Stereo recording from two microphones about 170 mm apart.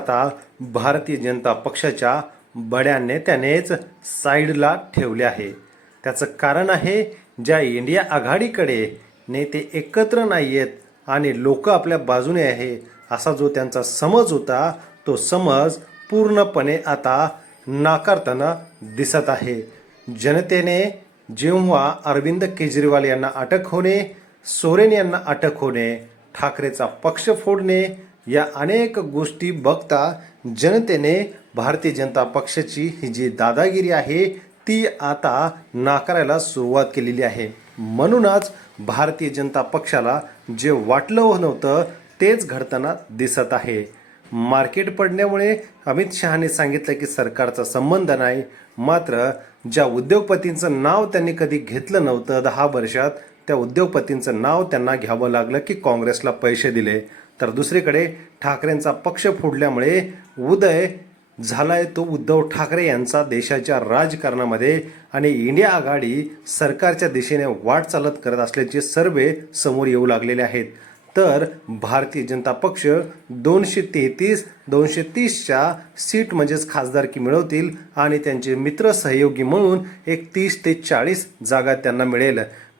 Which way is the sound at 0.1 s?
15° right (ahead or behind).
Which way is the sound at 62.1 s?
20° right (ahead or behind).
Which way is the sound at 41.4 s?
20° right (ahead or behind).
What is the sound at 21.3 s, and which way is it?
Speech, 10° right (ahead or behind).